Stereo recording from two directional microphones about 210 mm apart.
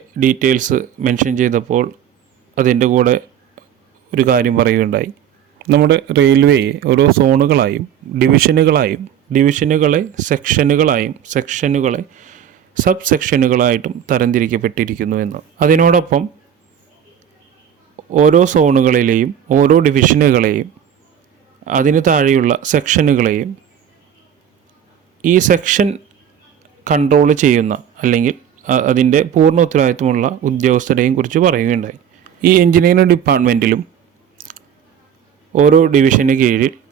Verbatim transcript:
Details mention ചെയ്തപ്പോൾ അതിൻ്റെ കൂടെ ഒരു കാര്യം പറയുകയുണ്ടായി. നമ്മുടെ റെയിൽവേയെ ഓരോ സോണുകളായും ഡിവിഷനുകളായും ഡിവിഷനുകളെ സെക്ഷനുകളായും സെക്ഷനുകളെ സബ് സെക്ഷനുകളായിട്ടും തരംതിരിക്കപ്പെട്ടിരിക്കുന്നു എന്ന്. അതിനോടൊപ്പം ഓരോ സോണുകളിലെയും ഓരോ ഡിവിഷനുകളെയും അതിന് താഴെയുള്ള സെക്ഷനുകളെയും ഈ സെക്ഷൻ കൺട്രോൾ ചെയ്യുന്ന അല്ലെങ്കിൽ അതിൻ്റെ പൂർണ്ണ ഉത്തരവാദിത്വമുള്ള ഉദ്യോഗസ്ഥരെയും കുറിച്ച് പറയുകയുണ്ടായി. ഈ എഞ്ചിനീയറിംഗ് ഡിപ്പാർട്ട്മെൻറ്റിലും ഓരോ ഡിവിഷന് കീഴിൽ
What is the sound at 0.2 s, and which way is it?
Speech, 40° right (ahead or behind).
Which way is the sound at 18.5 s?
35° right (ahead or behind).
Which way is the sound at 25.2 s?
40° right (ahead or behind).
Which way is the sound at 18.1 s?
35° right (ahead or behind).